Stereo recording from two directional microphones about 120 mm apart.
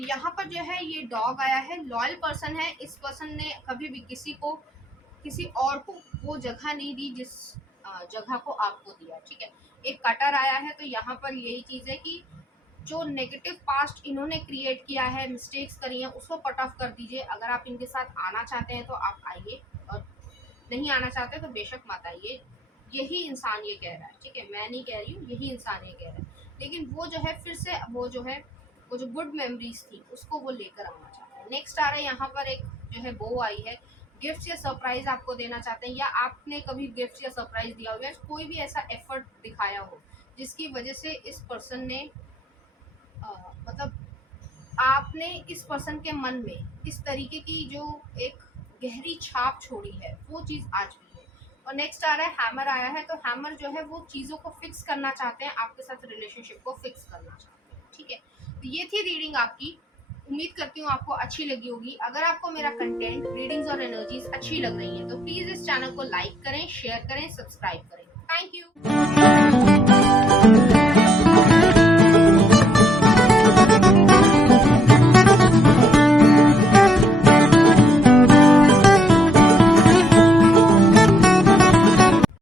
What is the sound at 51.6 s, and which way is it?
A woman's voice, 15° left (ahead or behind).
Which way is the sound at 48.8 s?
15° left (ahead or behind).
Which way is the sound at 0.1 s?
Centre (ahead or behind).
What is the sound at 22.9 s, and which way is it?
A woman's voice, 20° left (ahead or behind).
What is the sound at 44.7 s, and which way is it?
A woman's voice, 15° left (ahead or behind).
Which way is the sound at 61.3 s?
10° left (ahead or behind).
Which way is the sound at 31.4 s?
20° left (ahead or behind).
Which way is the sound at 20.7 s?
15° left (ahead or behind).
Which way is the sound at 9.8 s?
15° left (ahead or behind).